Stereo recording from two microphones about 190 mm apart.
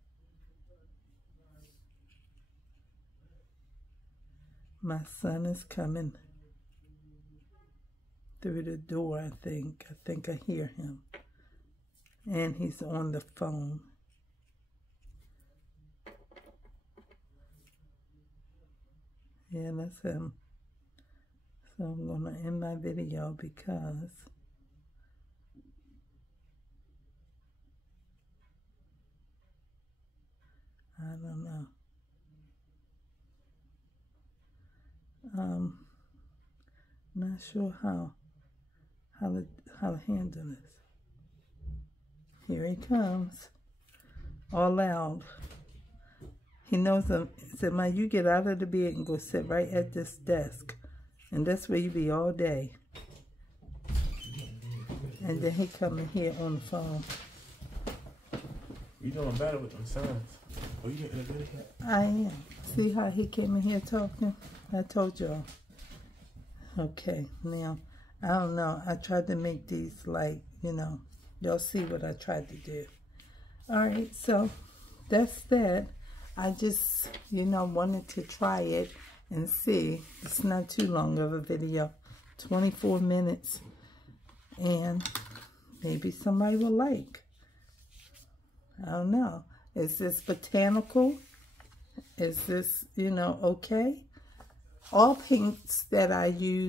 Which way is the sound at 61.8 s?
20° left (ahead or behind).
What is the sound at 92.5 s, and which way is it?
Speech, 20° left (ahead or behind).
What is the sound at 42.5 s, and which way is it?
Speech, 20° left (ahead or behind).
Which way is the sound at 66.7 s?
20° left (ahead or behind).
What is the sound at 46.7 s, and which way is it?
Speech, 10° left (ahead or behind).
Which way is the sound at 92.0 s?
20° left (ahead or behind).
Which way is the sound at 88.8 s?
20° left (ahead or behind).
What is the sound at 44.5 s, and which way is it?
Speech, 10° left (ahead or behind).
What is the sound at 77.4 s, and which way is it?
Speech, 20° left (ahead or behind).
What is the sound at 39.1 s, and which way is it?
Speech, 10° left (ahead or behind).